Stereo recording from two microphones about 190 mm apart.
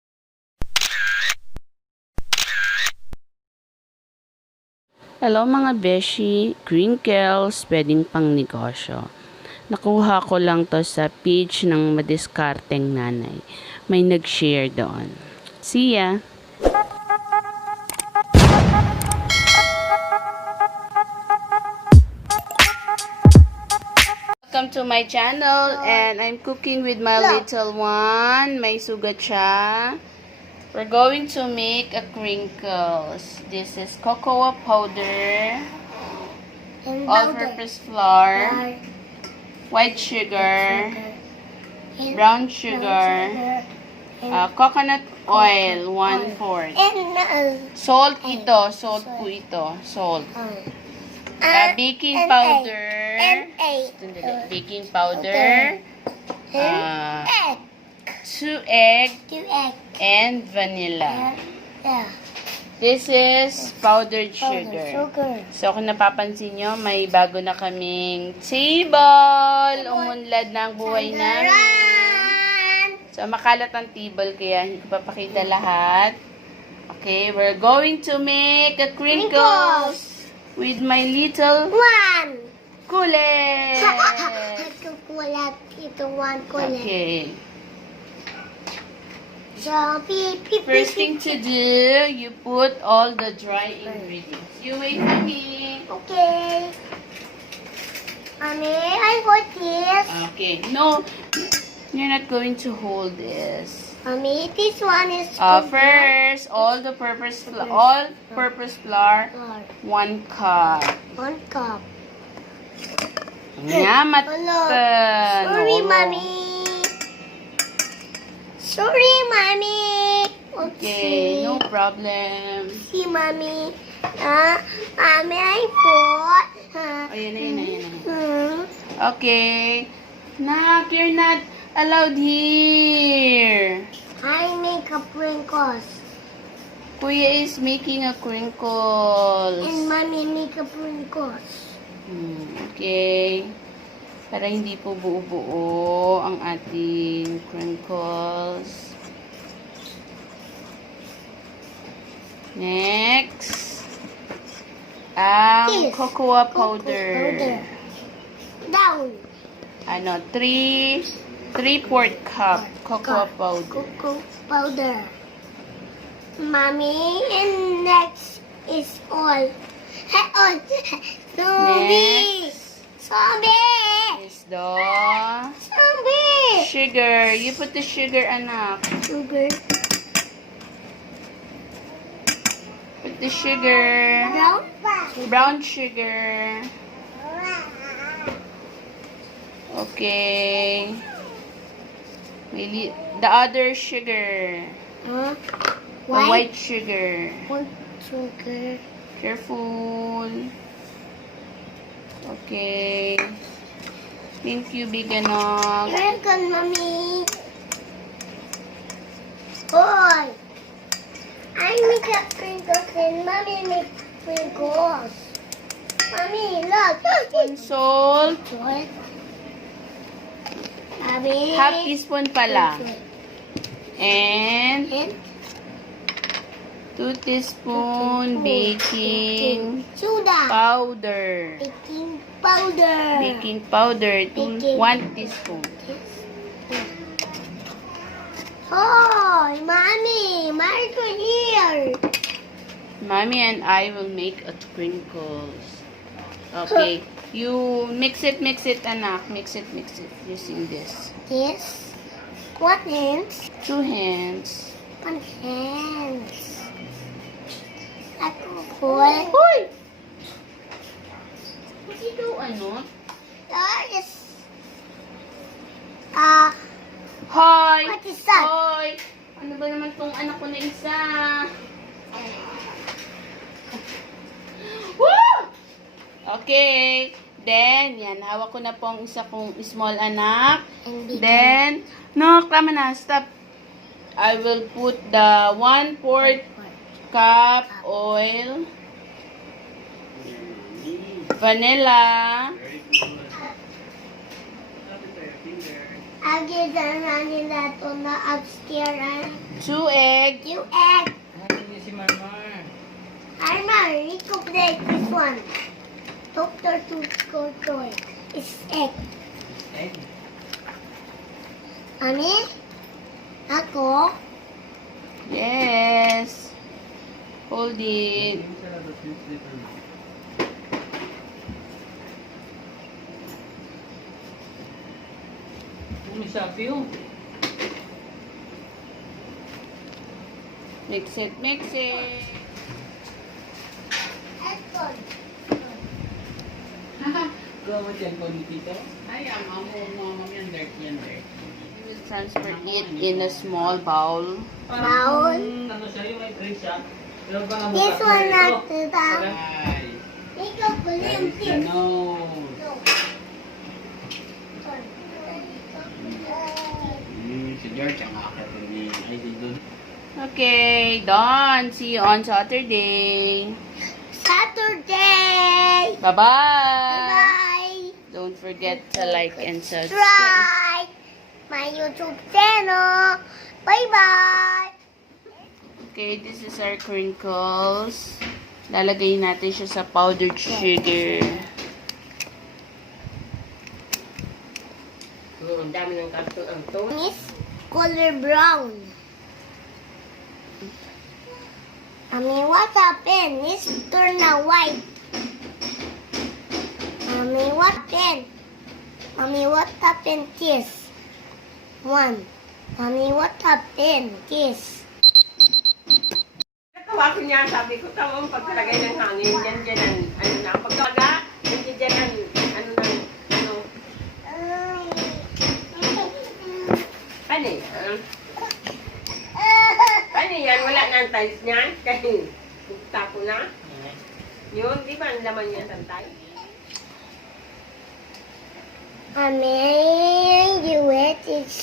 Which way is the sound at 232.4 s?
30° left (ahead or behind).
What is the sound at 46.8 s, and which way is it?
A child's voice, 30° right (ahead or behind).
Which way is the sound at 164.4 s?
20° left (ahead or behind).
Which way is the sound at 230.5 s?
15° right (ahead or behind).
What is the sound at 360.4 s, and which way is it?
Speech, 10° right (ahead or behind).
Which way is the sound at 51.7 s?
5° right (ahead or behind).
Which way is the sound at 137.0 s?
20° right (ahead or behind).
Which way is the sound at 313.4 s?
20° left (ahead or behind).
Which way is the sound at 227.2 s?
15° right (ahead or behind).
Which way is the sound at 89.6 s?
5° right (ahead or behind).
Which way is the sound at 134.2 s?
20° left (ahead or behind).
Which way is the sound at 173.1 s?
25° left (ahead or behind).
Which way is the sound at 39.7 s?
Centre (ahead or behind).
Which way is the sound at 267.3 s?
15° right (ahead or behind).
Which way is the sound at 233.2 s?
10° right (ahead or behind).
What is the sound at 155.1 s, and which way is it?
A woman's voice, 15° right (ahead or behind).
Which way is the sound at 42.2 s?
5° right (ahead or behind).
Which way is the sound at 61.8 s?
50° right (ahead or behind).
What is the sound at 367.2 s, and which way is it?
Child singing, 25° left (ahead or behind).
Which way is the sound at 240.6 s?
25° left (ahead or behind).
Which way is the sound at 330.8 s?
25° right (ahead or behind).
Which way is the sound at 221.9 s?
10° right (ahead or behind).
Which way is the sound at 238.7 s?
15° left (ahead or behind).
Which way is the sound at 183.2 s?
20° right (ahead or behind).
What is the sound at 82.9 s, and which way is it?
A woman's voice, 15° right (ahead or behind).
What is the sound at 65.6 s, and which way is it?
A woman's voice, 5° right (ahead or behind).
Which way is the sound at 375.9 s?
20° left (ahead or behind).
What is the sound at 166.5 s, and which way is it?
Child singing, 25° left (ahead or behind).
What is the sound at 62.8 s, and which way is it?
A woman's voice, 20° right (ahead or behind).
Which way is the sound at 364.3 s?
30° left (ahead or behind).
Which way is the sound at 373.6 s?
5° left (ahead or behind).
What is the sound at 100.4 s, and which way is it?
Speech, 30° right (ahead or behind).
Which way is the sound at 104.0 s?
Centre (ahead or behind).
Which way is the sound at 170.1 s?
30° left (ahead or behind).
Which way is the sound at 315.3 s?
15° right (ahead or behind).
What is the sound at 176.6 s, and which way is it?
A woman's voice, 15° right (ahead or behind).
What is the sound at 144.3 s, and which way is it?
Speech, 20° right (ahead or behind).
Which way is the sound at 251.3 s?
20° left (ahead or behind).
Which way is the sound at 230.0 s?
30° left (ahead or behind).